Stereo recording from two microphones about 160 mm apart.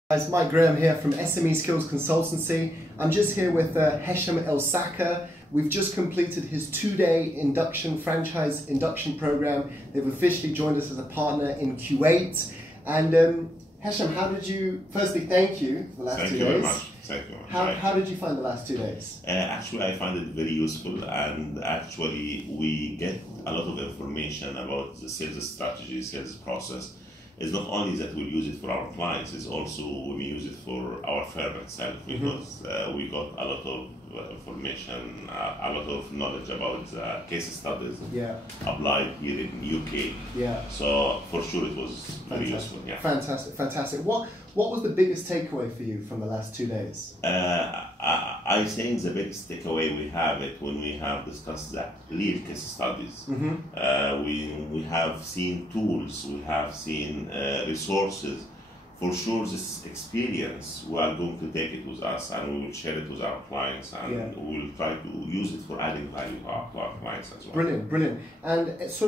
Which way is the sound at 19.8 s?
15° left (ahead or behind).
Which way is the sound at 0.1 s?
15° right (ahead or behind).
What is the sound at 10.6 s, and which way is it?
Speech, 15° right (ahead or behind).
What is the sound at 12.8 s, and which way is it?
Speech, 15° right (ahead or behind).